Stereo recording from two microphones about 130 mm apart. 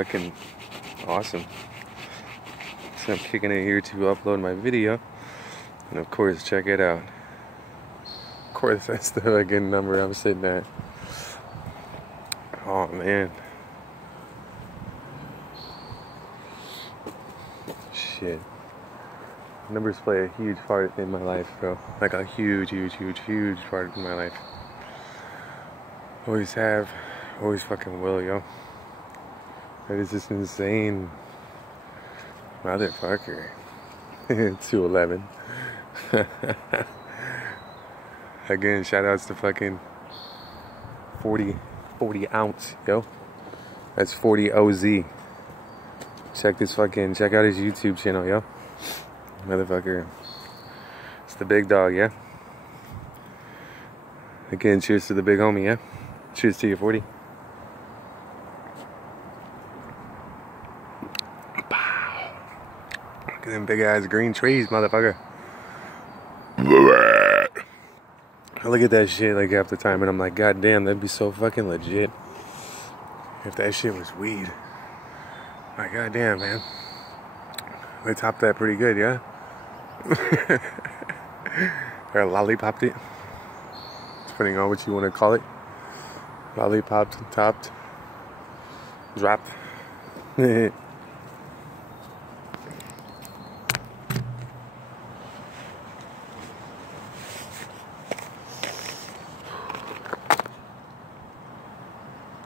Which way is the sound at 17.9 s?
25° left (ahead or behind).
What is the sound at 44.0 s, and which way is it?
Speech, 25° left (ahead or behind).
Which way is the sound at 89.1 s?
25° left (ahead or behind).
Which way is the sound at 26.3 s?
10° left (ahead or behind).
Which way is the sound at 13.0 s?
Centre (ahead or behind).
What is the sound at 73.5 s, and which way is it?
Speech, 30° left (ahead or behind).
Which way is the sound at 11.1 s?
25° left (ahead or behind).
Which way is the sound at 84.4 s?
25° left (ahead or behind).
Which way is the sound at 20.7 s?
25° left (ahead or behind).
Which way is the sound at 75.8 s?
5° left (ahead or behind).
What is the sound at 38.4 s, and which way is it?
Speech, 5° right (ahead or behind).